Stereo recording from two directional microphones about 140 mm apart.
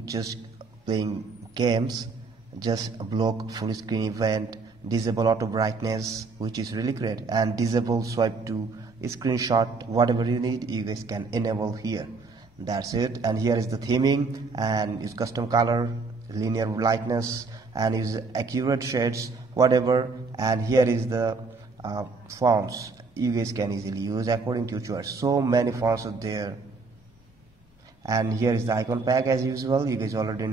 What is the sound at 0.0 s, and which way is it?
A man's voice, 25° right (ahead or behind).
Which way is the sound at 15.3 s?
25° right (ahead or behind).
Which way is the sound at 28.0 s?
25° right (ahead or behind).